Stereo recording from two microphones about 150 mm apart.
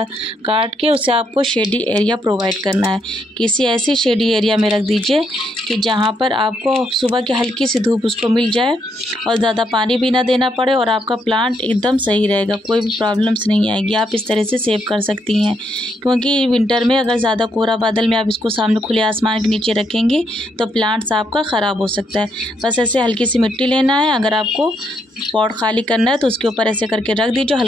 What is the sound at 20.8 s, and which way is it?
Speech, 30° right (ahead or behind).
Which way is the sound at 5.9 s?
35° right (ahead or behind).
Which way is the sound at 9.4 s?
30° right (ahead or behind).